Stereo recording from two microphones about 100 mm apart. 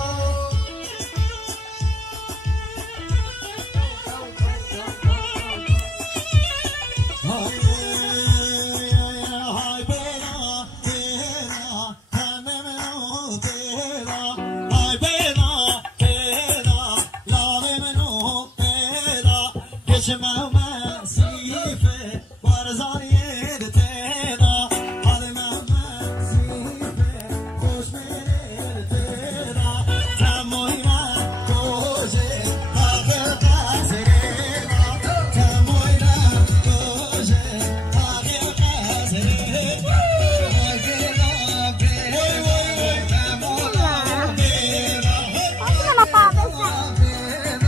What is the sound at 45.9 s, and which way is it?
Music, 35° right (ahead or behind).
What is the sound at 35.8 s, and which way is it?
Music, 60° right (ahead or behind).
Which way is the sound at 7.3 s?
35° left (ahead or behind).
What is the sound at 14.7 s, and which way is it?
Music, 5° left (ahead or behind).